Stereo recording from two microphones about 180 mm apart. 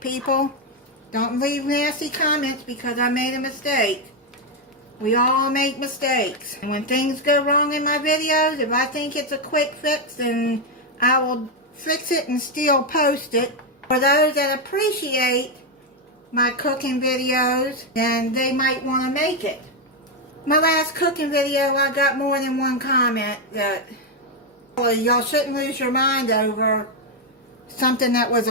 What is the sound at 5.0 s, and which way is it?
Speech, 45° left (ahead or behind).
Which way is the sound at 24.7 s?
60° left (ahead or behind).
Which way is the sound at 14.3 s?
55° left (ahead or behind).